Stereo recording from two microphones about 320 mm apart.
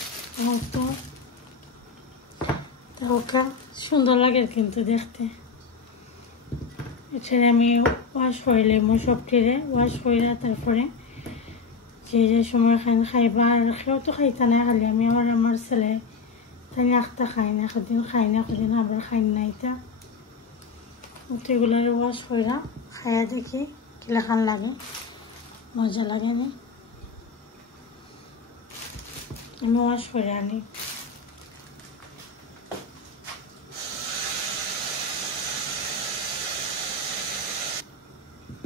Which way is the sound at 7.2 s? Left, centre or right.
Left.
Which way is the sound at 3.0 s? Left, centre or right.
Centre.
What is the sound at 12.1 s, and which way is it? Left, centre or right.
Speech, centre.